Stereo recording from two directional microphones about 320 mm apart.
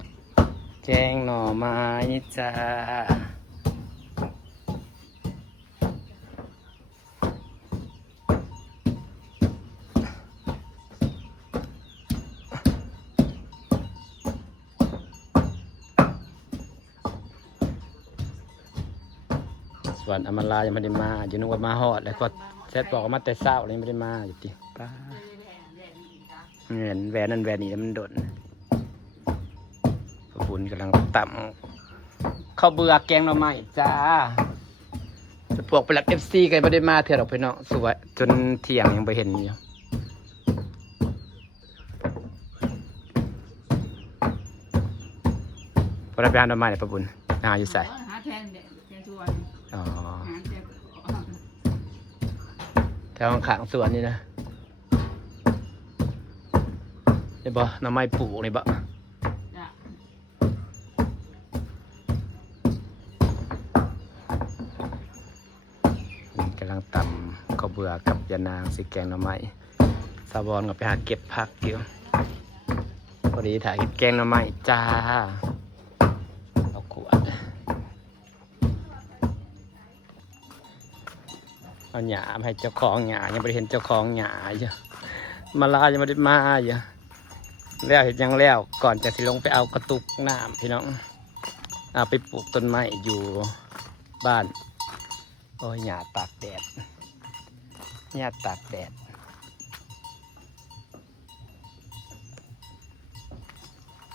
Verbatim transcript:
แกงหน่อไม้จ้าสวนอมรายังไม่ได้มาอยู่นึกว่ามาฮอดแล้วก็เซตบอกว่ามาแต่เช้าเลยไม่ได้มาอยู่ดิป้าเงินแหวนนั่นแหวนนี่มันโดนบุญกำลังต่ำข้าวเบื่อแกงหน่อไม้จ้าจะพวกไปรับเอฟซีกันไม่ได้มาเถื่อนออกไปเนาะสวยจนเที่ยงยังไปเห็นอยู่พอได้ไปหาหน่อไม้เลยป้าบุญหาอยู่ใส่หาแทนเด็กแทนชวนอ๋อแถวข้างสวนนี่นะเดี๋ยวบ่หน่อไม้ปลูกนี่บ่กำลังตำข้าวเบื่อกับยานางสีแกงหน่อไม้สาวบอลก็ไปหาเก็บผักอยู่พอดีถ่ายแกงหน่อไม้จ้าเอาขวดเอาหยาให้เจ้าของหยายังไม่ได้เห็นเจ้าของหยาอยู่มาลายังไม่ได้มาอยู่แล้วเห็นยังแล้วก่อนจะสิลงไปเอากระตุกน้ำพี่น้องเอาไปปลูกต้นไม้อยู่บ้านโอ้ยหญ้าตากแดดหญ้าตากแดด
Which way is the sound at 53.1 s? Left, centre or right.
Centre.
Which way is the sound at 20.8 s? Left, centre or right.
Centre.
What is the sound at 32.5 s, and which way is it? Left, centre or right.
Speech, centre.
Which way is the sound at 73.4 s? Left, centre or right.
Centre.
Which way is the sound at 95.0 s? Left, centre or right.
Centre.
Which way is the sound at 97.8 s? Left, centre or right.
Centre.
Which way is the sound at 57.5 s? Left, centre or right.
Centre.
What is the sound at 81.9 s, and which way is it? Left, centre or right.
Speech, centre.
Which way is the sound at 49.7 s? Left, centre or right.
Centre.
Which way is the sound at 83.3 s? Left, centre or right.
Centre.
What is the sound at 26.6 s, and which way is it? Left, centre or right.
Speech, centre.